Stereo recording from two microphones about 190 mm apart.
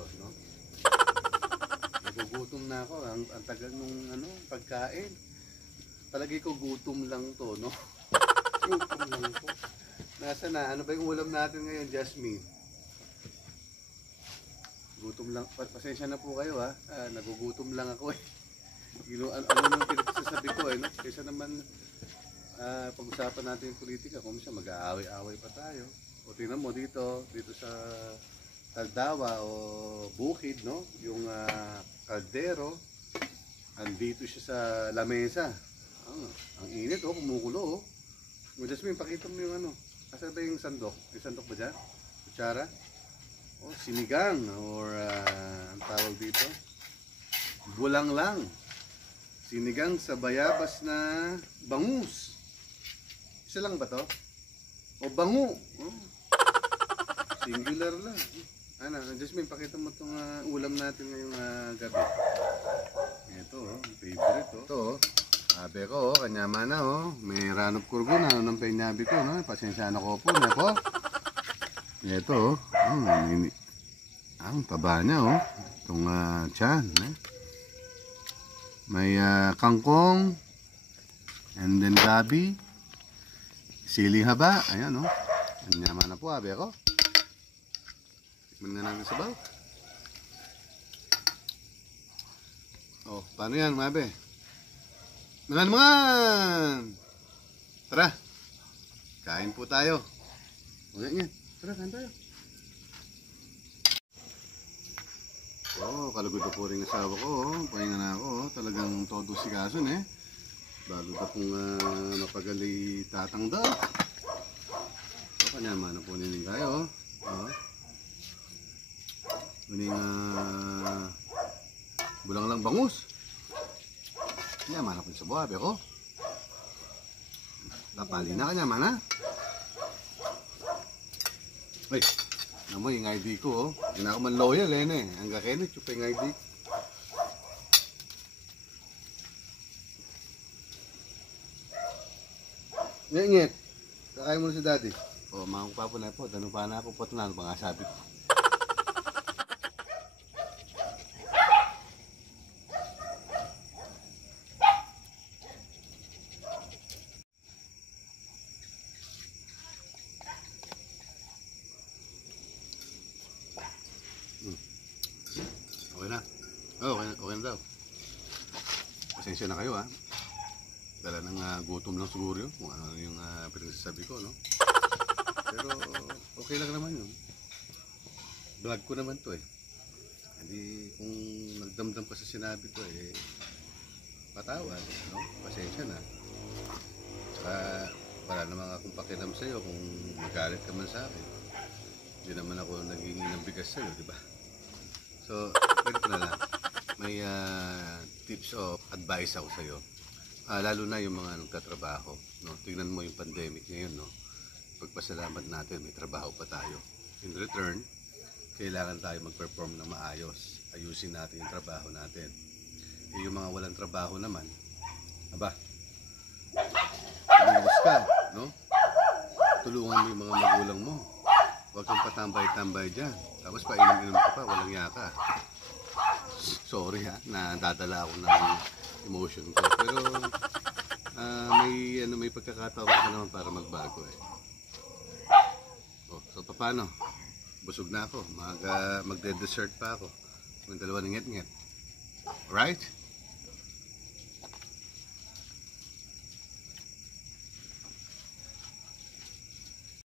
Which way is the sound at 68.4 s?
15° right (ahead or behind).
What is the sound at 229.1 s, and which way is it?
Speech, centre (ahead or behind).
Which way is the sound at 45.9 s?
15° left (ahead or behind).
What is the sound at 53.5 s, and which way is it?
Speech, centre (ahead or behind).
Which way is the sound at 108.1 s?
10° right (ahead or behind).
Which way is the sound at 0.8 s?
Centre (ahead or behind).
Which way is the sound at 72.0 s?
25° right (ahead or behind).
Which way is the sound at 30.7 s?
5° left (ahead or behind).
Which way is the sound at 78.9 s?
10° right (ahead or behind).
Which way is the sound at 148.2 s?
Centre (ahead or behind).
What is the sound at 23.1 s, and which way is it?
Speech, 5° left (ahead or behind).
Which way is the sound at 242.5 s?
5° right (ahead or behind).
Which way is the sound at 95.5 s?
5° right (ahead or behind).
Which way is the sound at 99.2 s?
5° right (ahead or behind).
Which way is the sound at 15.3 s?
Centre (ahead or behind).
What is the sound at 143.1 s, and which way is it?
Speech, 30° right (ahead or behind).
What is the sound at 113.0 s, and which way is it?
Speech, 30° right (ahead or behind).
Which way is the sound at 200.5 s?
Centre (ahead or behind).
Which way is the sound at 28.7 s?
5° left (ahead or behind).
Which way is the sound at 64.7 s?
Centre (ahead or behind).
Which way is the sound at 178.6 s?
5° right (ahead or behind).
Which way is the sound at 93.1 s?
5° right (ahead or behind).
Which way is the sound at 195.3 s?
5° right (ahead or behind).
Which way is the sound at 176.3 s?
5° right (ahead or behind).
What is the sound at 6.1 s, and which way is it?
Speech, centre (ahead or behind).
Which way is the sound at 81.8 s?
20° right (ahead or behind).